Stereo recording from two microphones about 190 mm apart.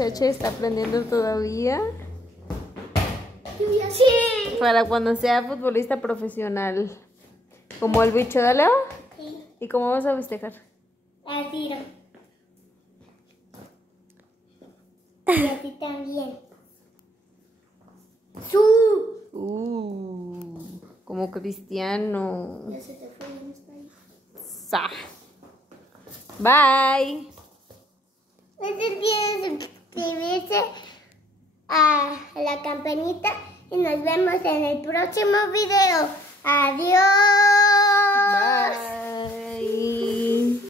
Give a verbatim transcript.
Chacha está aprendiendo todavía. Sí. Para cuando sea futbolista profesional. ¿Como el bicho de Leo? Sí. ¿Y cómo vas a festejar? A tiro. Y así también. ¡Su! Uh, como Cristiano. Ya se te fue, no está ahí. Sa. Bye. No se olviden suscribirse a la campanita y nos vemos en el próximo video. Adiós. Bye.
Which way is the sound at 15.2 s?
10° right (ahead or behind).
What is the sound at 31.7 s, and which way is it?
Speech, 5° right (ahead or behind).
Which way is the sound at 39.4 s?
5° left (ahead or behind).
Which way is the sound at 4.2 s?
Centre (ahead or behind).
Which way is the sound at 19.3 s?
20° right (ahead or behind).